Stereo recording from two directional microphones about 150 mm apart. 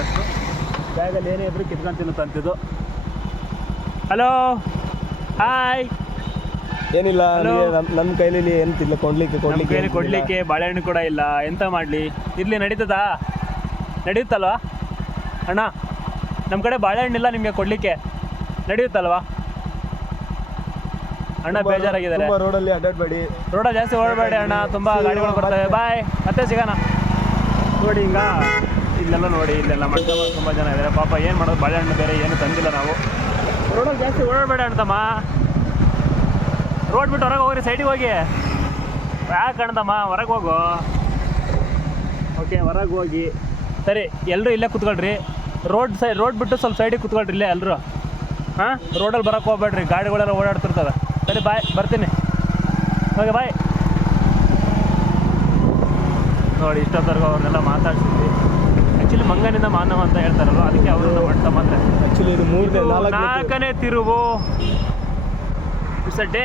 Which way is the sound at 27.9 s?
15° left (ahead or behind).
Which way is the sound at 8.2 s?
50° left (ahead or behind).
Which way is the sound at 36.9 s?
10° right (ahead or behind).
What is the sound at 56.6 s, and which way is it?
Speech, 10° right (ahead or behind).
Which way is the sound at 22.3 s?
30° left (ahead or behind).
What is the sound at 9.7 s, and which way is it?
Speech, 5° left (ahead or behind).